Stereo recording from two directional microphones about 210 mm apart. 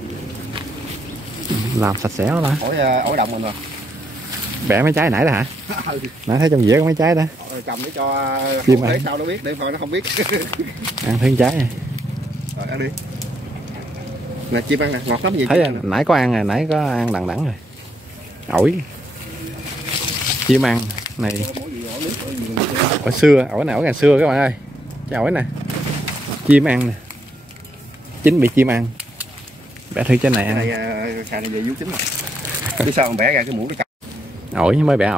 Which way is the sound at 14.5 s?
60° right (ahead or behind).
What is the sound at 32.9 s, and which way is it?
Speech, 30° right (ahead or behind).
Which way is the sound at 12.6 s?
55° right (ahead or behind).